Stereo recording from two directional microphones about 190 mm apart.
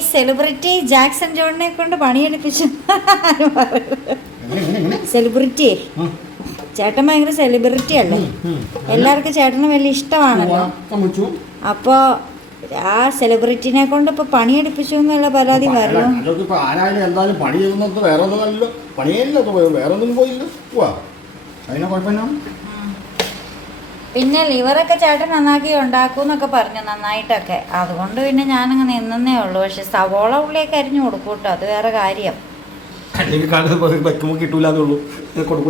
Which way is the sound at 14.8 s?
35° right (ahead or behind).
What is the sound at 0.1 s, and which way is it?
A woman's voice, 15° right (ahead or behind).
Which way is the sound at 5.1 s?
15° right (ahead or behind).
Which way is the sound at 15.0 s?
15° right (ahead or behind).